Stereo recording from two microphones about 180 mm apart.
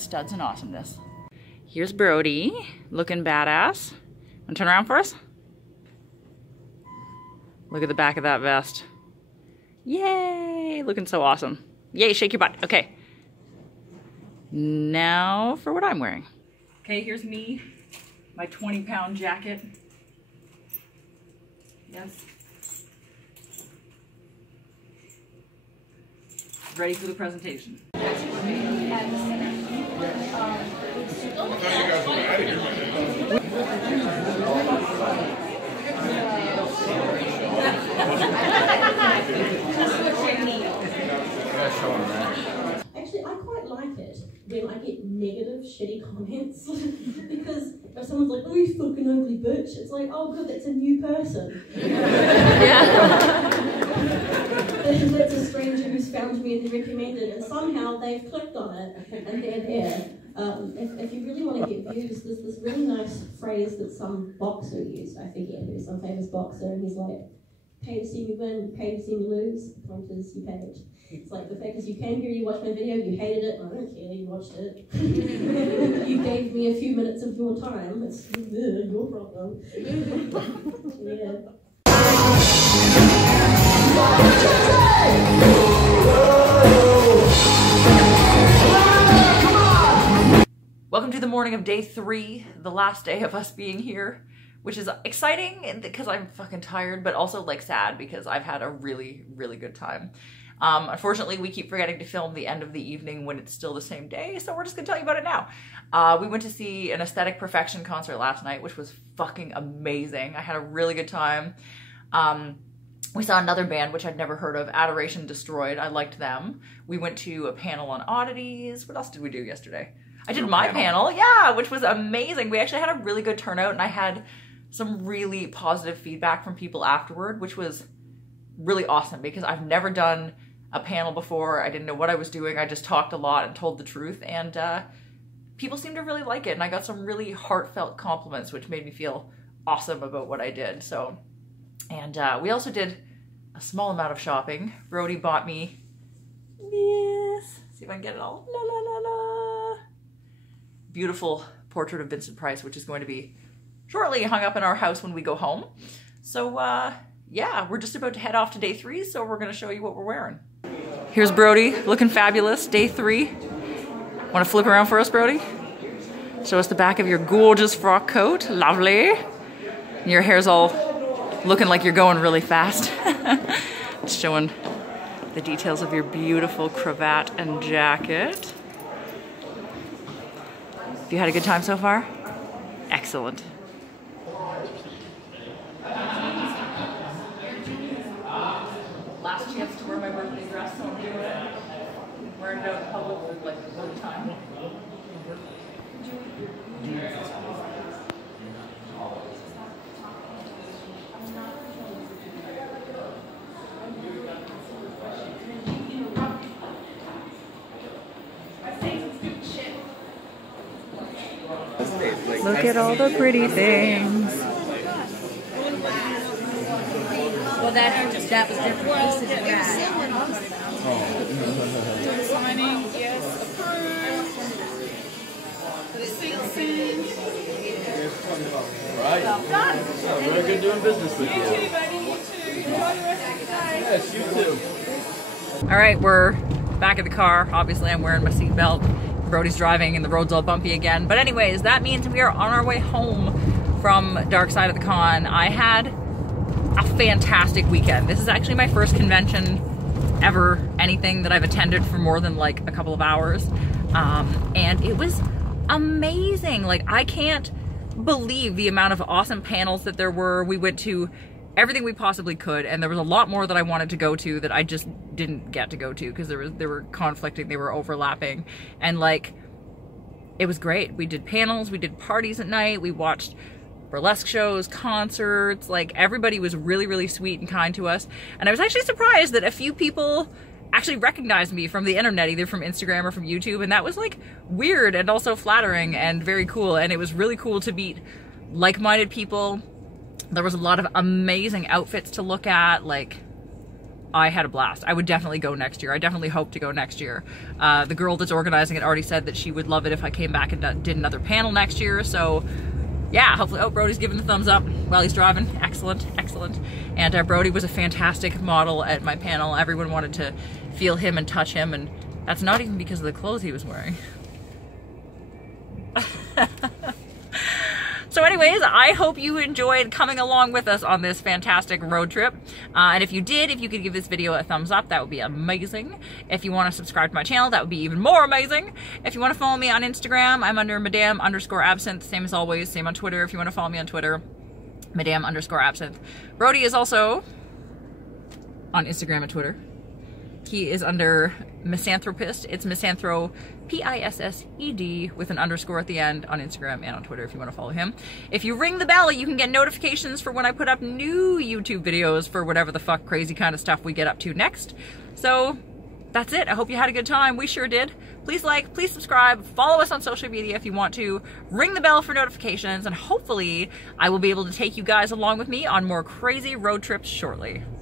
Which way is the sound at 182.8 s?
Centre (ahead or behind).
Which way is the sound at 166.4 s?
Centre (ahead or behind).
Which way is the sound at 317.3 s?
Centre (ahead or behind).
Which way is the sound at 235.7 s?
5° right (ahead or behind).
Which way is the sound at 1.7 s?
Centre (ahead or behind).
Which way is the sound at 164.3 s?
Centre (ahead or behind).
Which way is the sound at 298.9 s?
5° right (ahead or behind).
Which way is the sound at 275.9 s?
5° right (ahead or behind).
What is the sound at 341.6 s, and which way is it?
Speech, 5° right (ahead or behind).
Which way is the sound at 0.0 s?
5° left (ahead or behind).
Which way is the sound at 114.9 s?
5° left (ahead or behind).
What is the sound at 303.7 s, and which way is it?
Speech, 25° left (ahead or behind).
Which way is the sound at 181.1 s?
Centre (ahead or behind).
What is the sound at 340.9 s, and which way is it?
Speech, 15° left (ahead or behind).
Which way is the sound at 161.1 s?
Centre (ahead or behind).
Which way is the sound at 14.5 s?
5° left (ahead or behind).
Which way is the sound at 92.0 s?
5° left (ahead or behind).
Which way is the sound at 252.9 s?
5° right (ahead or behind).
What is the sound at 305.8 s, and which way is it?
Speech, centre (ahead or behind).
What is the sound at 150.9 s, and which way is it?
Speech, 5° left (ahead or behind).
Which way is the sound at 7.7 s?
5° left (ahead or behind).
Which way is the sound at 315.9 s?
20° left (ahead or behind).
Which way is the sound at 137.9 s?
10° left (ahead or behind).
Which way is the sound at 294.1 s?
5° right (ahead or behind).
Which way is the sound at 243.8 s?
Centre (ahead or behind).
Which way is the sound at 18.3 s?
Centre (ahead or behind).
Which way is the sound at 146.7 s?
10° left (ahead or behind).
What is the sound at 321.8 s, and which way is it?
Speech, 5° right (ahead or behind).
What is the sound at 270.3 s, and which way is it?
Speech, 5° right (ahead or behind).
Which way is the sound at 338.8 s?
25° left (ahead or behind).